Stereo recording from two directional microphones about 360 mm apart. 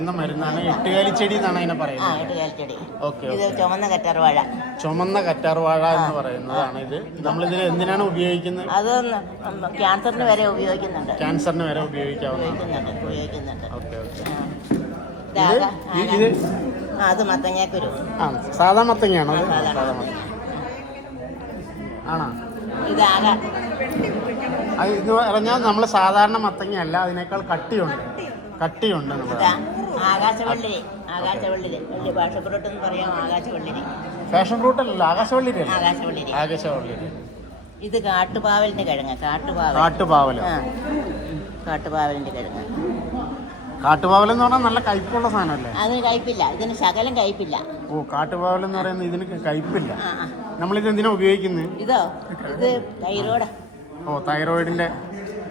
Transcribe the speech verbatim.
മരുന്നാണ് എട്ടുകാലിച്ചെടി എന്നാണ് അതിനെ പറയുന്നത്. എട്ടുകാലിച്ചെടി. ഓക്കെ. ഇത് ചുമന്ന കറ്റാർവാഴ. ചുമന്ന കറ്റാർവാഴ എന്ന് പറയുന്നതാണ് ഇത്. നമ്മളിതിൽ എന്തിനാണ് ഉപയോഗിക്കുന്നത്? അത് ക്യാൻസറിന് വരെ ഉപയോഗിക്കുന്നുണ്ട്. ക്യാൻസറിന് വരെ ഉപയോഗിക്കാവുന്നതാണ്. ഉപയോഗിക്കുന്നുണ്ട്. Okay okay. അത് മത്തങ്ങാക്കുരു. ആ സാധാ മത്തങ്ങയാണോ? സാധാ മത്തങ്ങ ആണോ? ഇത് ആകെ ഇത് പറഞ്ഞാൽ നമ്മൾ സാധാരണ മത്തങ്ങയല്ല, അതിനേക്കാൾ കട്ടിയുണ്ട്. കട്ടിയുണ്ട്. ആകാശവള്ളി. ആകാശവള്ളി വലിയ പാഷൻ ഫ്രൂട്ട് എന്ന് പറയാം. ആകാശവള്ളി. പാഷൻ ഫ്രൂട്ട് അല്ല, ആകാശവള്ളി. ആകാശവള്ളി. ആകാശവള്ളി. ഇത് കാട്ടുപാവലിന്റെ കിഴങ്ങ്. കാട്ടുപാവൽ. കാട്ടുപാവൽ. ആ കാട്ടുപാവലിന്റെ കിഴങ്ങ്. കാട്ടുപാവൽ എന്ന് പറഞ്ഞാൽ നല്ല കയ്പുള്ള സാധനമല്ലേ? അതിന് കയ്പില്ല. ഇതിന് ശകലം കയ്പില്ല. ഓ, കാട്ടുപാവൽ എന്ന് പറയുന്നത് ഇതിന് കയ്പില്ല. നമ്മളിത് എന്തിനാ ഉപയോഗിക്കുന്നത്? ഇതോ ഇത് തൈറോയ്ഡ്. ഓ, തൈറോയിഡിന്റെ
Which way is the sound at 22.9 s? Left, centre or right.
Centre.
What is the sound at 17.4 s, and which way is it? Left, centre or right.
Speech, left.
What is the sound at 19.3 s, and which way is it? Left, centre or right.
Speech, left.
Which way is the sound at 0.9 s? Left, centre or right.
Centre.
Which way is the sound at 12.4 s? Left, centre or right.
Centre.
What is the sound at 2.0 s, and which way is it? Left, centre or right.
Speech, centre.